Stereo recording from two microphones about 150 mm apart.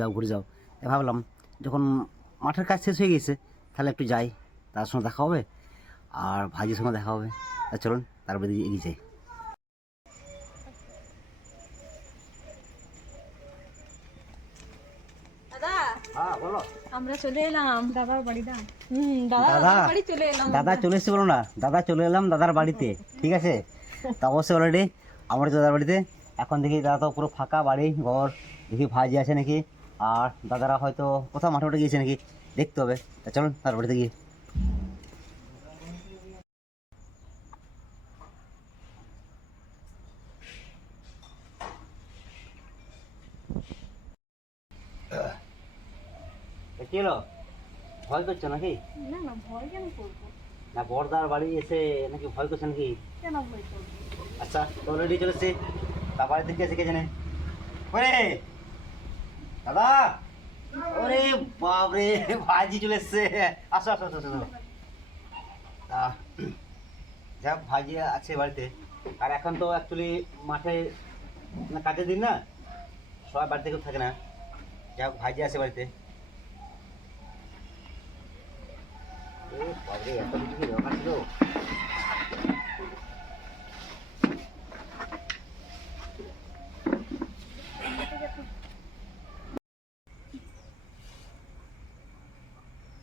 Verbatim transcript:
যাও ঘুরে যাও, ভাবলাম যখন মাঠের কাজ শেষ হয়ে গেছে তাহলে একটু যাই, তার সঙ্গে দেখা হবে আর ভাইজির সঙ্গে দেখা হবে। তা চলুন তারপরে এগিয়ে যাই। আমরা চলে এলাম দাদার বাড়িতে। হুম দাদা বাড়ি চলে এলাম। দাদা চলে এসেছে বলো না, দাদা চলে এলাম দাদার বাড়িতে, ঠিক আছে। তা অবশ্যই অলরেডি আমরা দাদার বাড়িতে এখন দেখি দাদা তো পুরো ফাঁকা বাড়ি ঘর, দেখি ভাইজি আছে নাকি, আর দাদারা হয়তো কোথাও মাঠে উঠে গিয়েছে নাকি, দেখতে হবে। তা চলুন তার বাড়িতে গিয়ে। কি হলো, ভয় করছো নাকি? না না ভয় কেন করবো, না বড়দার বাড়ি এসে নাকি ভয় করছো নাকি? কেন ভয় করবো? আচ্ছা অলরেডি চলেছে, তা বাড়ি থেকে এসে কে জানে। ওরে দাদা, ওরে বাপরে ভাইজি চলে এসছে, আসো আসো আসো আসো। তা যাক ভাইজি আছে বাড়িতে, আর এখন তো অ্যাকচুয়ালি মাঠে কাজের দিন না, সবাই বাড়িতে কেউ থাকে না, যাক ভাইজি আছে বাড়িতে। বাবরে এত কিছু কি দরকার ছিল?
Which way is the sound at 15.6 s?
5° left (ahead or behind).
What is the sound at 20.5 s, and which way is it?
Speech, 10° right (ahead or behind).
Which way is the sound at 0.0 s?
10° left (ahead or behind).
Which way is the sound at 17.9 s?
60° right (ahead or behind).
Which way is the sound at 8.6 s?
35° left (ahead or behind).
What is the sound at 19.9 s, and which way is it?
A woman's voice, 75° right (ahead or behind).